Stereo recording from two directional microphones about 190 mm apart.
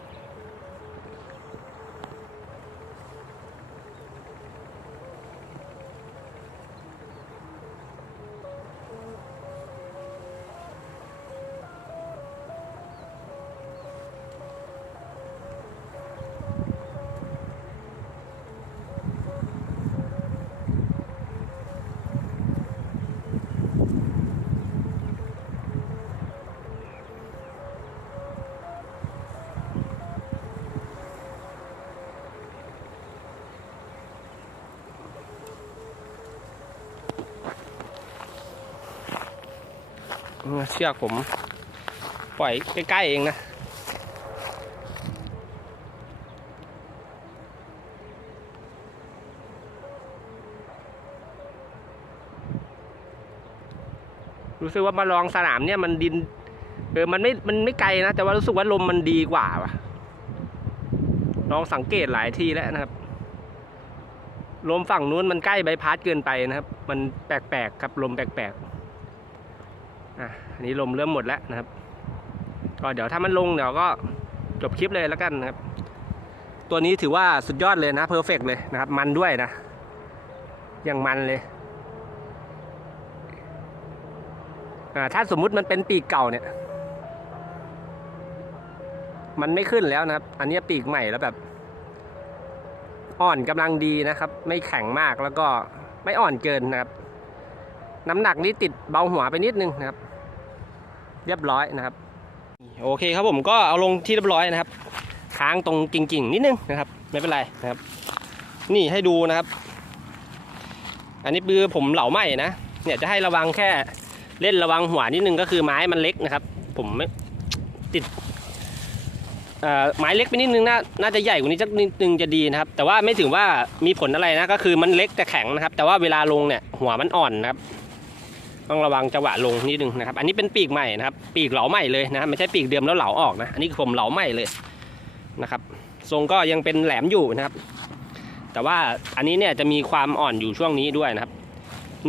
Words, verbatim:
เชือกผมปล่อยใกล้ๆเองนะรู้สึกว่ามาลองสนามเนี่ยมันดินเออมันไม่มันไม่ไกลนะแต่ว่ารู้สึกว่าลมมันดีกว่าว่ะลองสังเกตหลายทีแล้วนะครับลมฝั่งนู้นมันใกล้ใบพัดเกินไปนะครับมันแปลกๆครับลมแปลกๆอันนี้ลมเริ่มหมดแล้วนะครับก็เดี๋ยวถ้ามันลงเดี๋ยวก็จบคลิปเลยแล้วกันนะครับตัวนี้ถือว่าสุดยอดเลยนะเพอร์เฟกต์เลยนะครับมันด้วยนะอย่างมันเลยอ่าถ้าสมมุติมันเป็นปีกเก่าเนี่ยมันไม่ขึ้นแล้วนะครับอันนี้ปีกใหม่แล้วแบบอ่อนกำลังดีนะครับไม่แข็งมากแล้วก็ไม่อ่อนเกินนะครับน้ำหนักนี้ติดเบาหัวไปนิดนึงนะครับเรียบร้อยนะครับโอเคครับผมก็เอาลงที่เรียบร้อยนะครับค้างตรงกิ่งๆนิดนึงนะครับไม่เป็นไรนะครับนี่ให้ดูนะครับอันนี้คือผมเหลาใหม่นะเนี่ยจะให้ระวังแค่เล่นระวังหัวนิดนึงก็คือไม้มันเล็กนะครับผมไม่ติดเอ่อไม้เล็กไปนิดนึงน่าน่าจะใหญ่กว่านี้สักนิดนึงจะดีนะครับแต่ว่าไม่ถึงว่ามีผลอะไรนะก็คือมันเล็กแต่แข็งนะครับแต่ว่าเวลาลงเนี่ยหัวมันอ่อนนะครับต้องระวังจังหวะลงนิดนึงนะครับอันนี้เป็นปีกใหม่นะครับปีกเหลาใหม่เลยนะไม่ใช่ปีกเดิมแล้วเหลาออกนะอันนี้ผมเหลาใหม่เลยนะครับทรงก็ยังเป็นแหลมอยู่นะครับแต่ว่าอันนี้เนี่ยจะมีความอ่อนอยู่ช่วงนี้ด้วยนะครับ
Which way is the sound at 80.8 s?
10° right (ahead or behind).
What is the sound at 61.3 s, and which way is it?
Speech, centre (ahead or behind).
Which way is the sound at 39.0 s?
15° left (ahead or behind).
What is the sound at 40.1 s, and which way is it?
Speech, 15° left (ahead or behind).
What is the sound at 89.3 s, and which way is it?
Speech, 15° right (ahead or behind).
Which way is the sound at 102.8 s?
5° left (ahead or behind).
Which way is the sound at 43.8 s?
15° left (ahead or behind).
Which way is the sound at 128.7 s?
5° right (ahead or behind).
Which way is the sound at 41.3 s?
20° left (ahead or behind).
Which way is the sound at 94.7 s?
15° right (ahead or behind).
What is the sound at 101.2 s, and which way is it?
A man's voice, 20° right (ahead or behind).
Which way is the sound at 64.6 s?
Centre (ahead or behind).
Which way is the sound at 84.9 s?
10° right (ahead or behind).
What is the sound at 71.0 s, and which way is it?
Speech, centre (ahead or behind).